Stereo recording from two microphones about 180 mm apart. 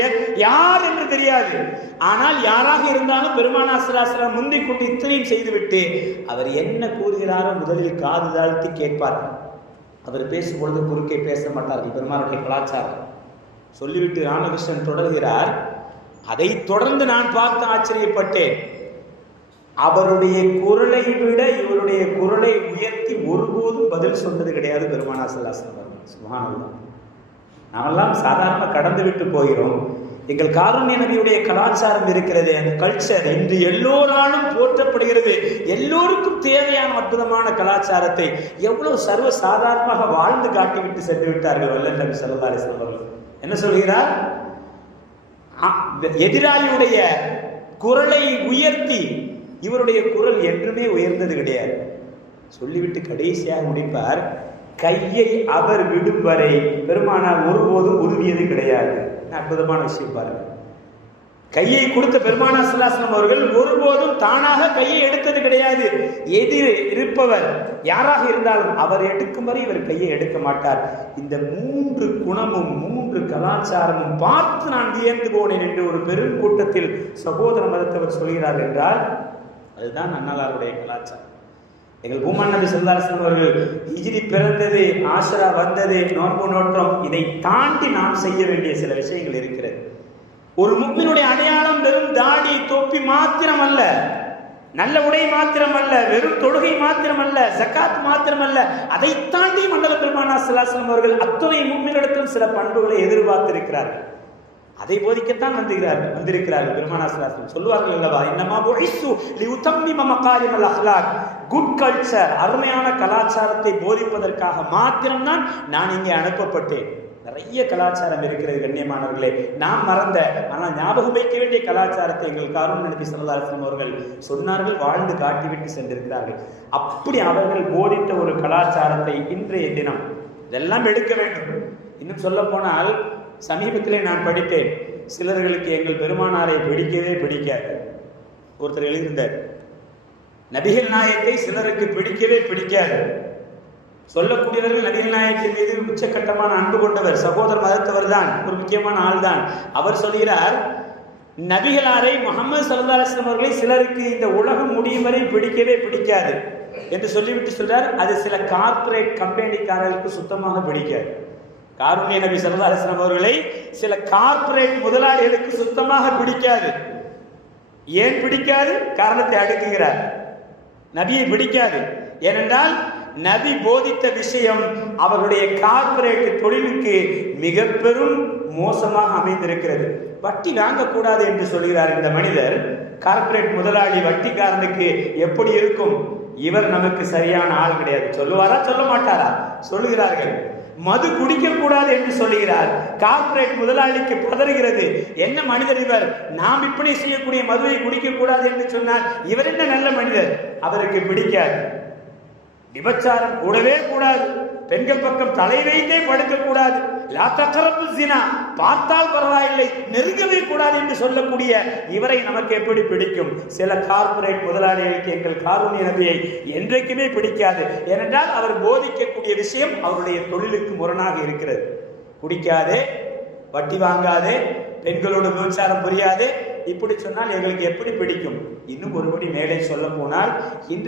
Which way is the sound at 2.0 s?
20° left (ahead or behind).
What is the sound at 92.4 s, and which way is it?
A man's voice, 20° left (ahead or behind).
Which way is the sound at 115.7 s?
20° left (ahead or behind).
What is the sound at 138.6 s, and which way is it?
A man's voice, 20° left (ahead or behind).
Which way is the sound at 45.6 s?
20° left (ahead or behind).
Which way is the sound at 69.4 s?
15° left (ahead or behind).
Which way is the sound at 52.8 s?
20° left (ahead or behind).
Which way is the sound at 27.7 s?
15° left (ahead or behind).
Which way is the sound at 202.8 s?
15° left (ahead or behind).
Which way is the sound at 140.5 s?
20° left (ahead or behind).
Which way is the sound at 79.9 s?
20° left (ahead or behind).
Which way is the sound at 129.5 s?
15° left (ahead or behind).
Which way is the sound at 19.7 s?
15° left (ahead or behind).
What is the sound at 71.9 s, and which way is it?
A man's voice, 15° left (ahead or behind).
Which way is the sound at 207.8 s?
15° left (ahead or behind).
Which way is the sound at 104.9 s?
20° left (ahead or behind).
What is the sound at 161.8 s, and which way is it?
A man's voice, 25° left (ahead or behind).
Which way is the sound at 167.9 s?
20° left (ahead or behind).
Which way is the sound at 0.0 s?
20° left (ahead or behind).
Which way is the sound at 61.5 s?
20° left (ahead or behind).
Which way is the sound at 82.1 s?
15° left (ahead or behind).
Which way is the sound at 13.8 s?
20° left (ahead or behind).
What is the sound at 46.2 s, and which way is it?
A man's voice, 20° left (ahead or behind).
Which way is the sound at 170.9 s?
25° left (ahead or behind).